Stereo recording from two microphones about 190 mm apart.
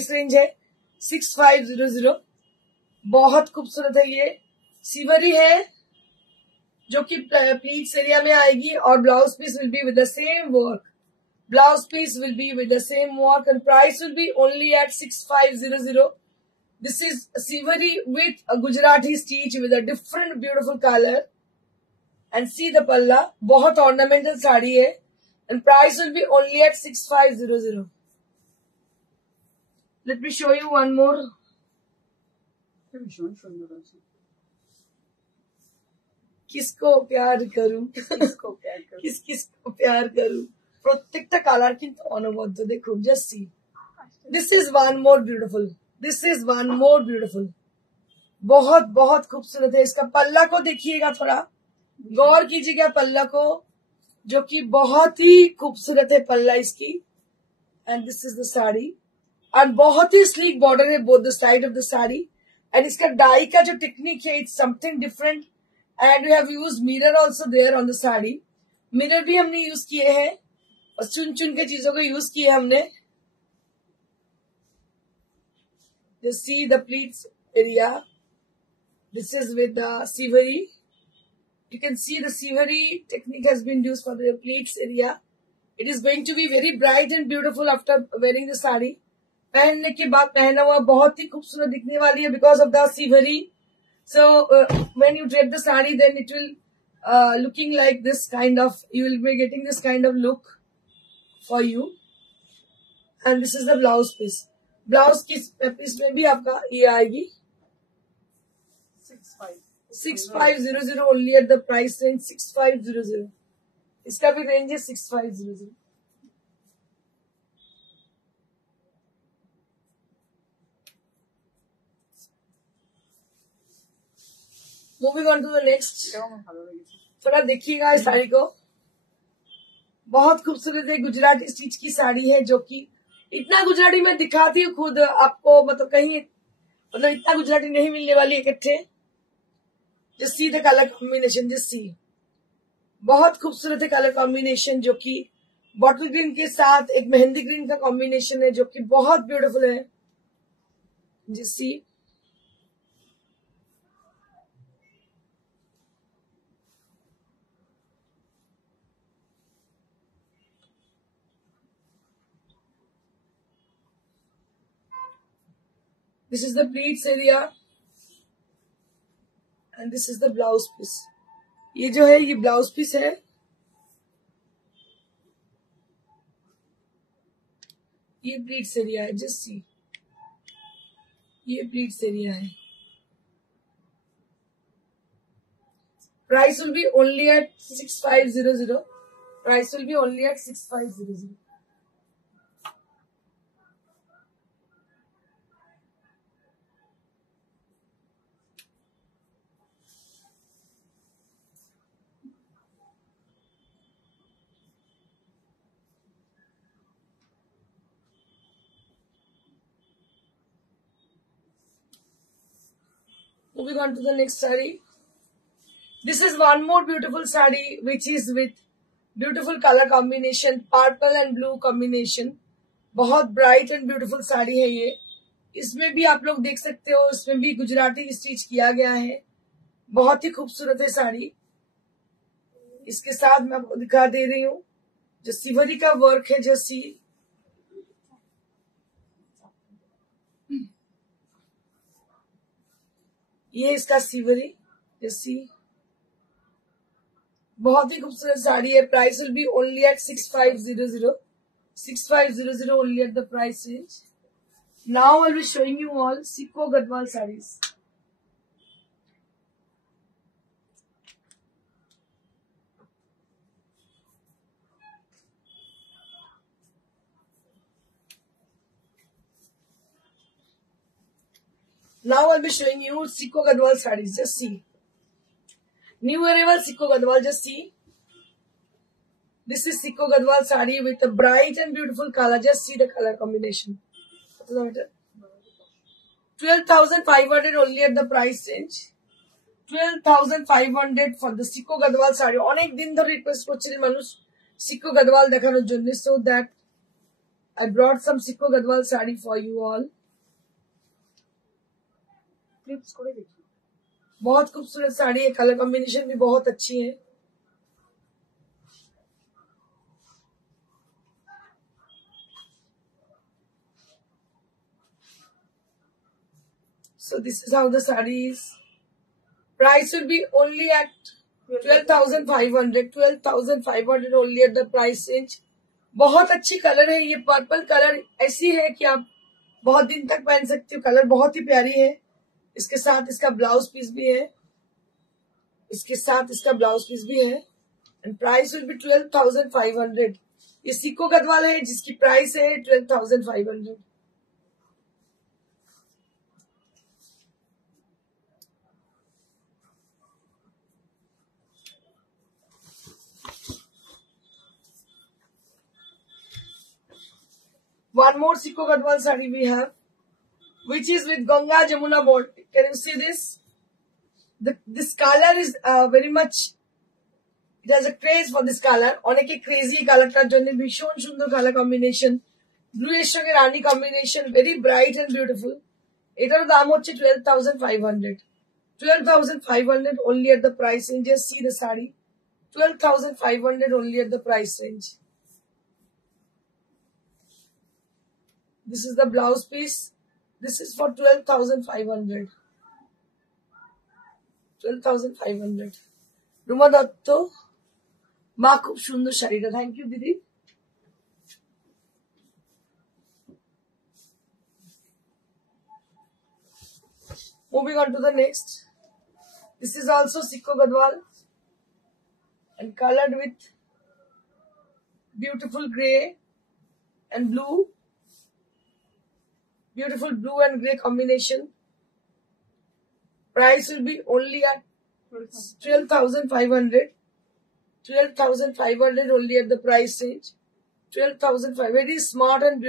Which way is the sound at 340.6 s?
25° left (ahead or behind).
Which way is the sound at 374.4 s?
25° left (ahead or behind).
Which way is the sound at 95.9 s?
20° left (ahead or behind).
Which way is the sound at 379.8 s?
20° left (ahead or behind).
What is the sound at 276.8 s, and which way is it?
Speech, 30° left (ahead or behind).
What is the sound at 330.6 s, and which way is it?
Speech, 25° left (ahead or behind).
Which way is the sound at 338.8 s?
25° left (ahead or behind).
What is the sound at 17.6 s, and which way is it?
Child singing, 20° left (ahead or behind).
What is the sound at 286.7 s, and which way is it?
Speech, 30° left (ahead or behind).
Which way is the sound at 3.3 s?
20° left (ahead or behind).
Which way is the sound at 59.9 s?
25° left (ahead or behind).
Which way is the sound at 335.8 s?
25° left (ahead or behind).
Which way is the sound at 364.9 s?
25° left (ahead or behind).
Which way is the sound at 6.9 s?
25° left (ahead or behind).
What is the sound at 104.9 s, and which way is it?
Speech, 20° left (ahead or behind).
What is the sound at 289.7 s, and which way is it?
Speech, 25° left (ahead or behind).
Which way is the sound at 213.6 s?
25° left (ahead or behind).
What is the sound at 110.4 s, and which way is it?
Speech, 20° left (ahead or behind).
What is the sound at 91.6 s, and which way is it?
Speech, 20° left (ahead or behind).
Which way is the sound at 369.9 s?
25° left (ahead or behind).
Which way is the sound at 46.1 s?
20° left (ahead or behind).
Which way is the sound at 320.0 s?
25° left (ahead or behind).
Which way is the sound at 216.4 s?
25° left (ahead or behind).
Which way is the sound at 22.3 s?
25° left (ahead or behind).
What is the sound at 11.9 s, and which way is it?
Child singing, 25° left (ahead or behind).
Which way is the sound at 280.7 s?
25° left (ahead or behind).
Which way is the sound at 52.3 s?
25° left (ahead or behind).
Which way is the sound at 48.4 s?
20° left (ahead or behind).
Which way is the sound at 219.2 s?
25° left (ahead or behind).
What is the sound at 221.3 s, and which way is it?
Speech, 25° left (ahead or behind).